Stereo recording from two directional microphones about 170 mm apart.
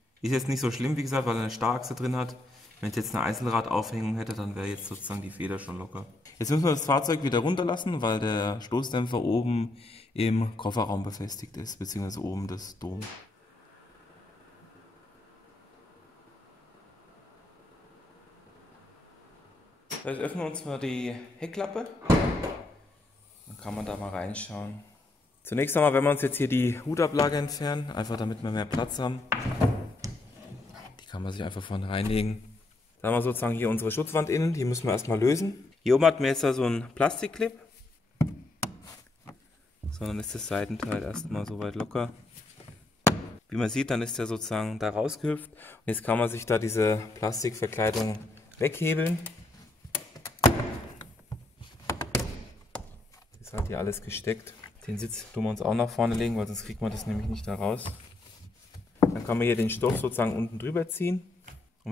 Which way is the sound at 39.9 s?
5° left (ahead or behind).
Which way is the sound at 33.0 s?
10° left (ahead or behind).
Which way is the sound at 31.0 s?
25° left (ahead or behind).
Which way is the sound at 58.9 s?
15° left (ahead or behind).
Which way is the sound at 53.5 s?
15° left (ahead or behind).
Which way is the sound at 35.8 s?
Centre (ahead or behind).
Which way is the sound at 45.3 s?
10° left (ahead or behind).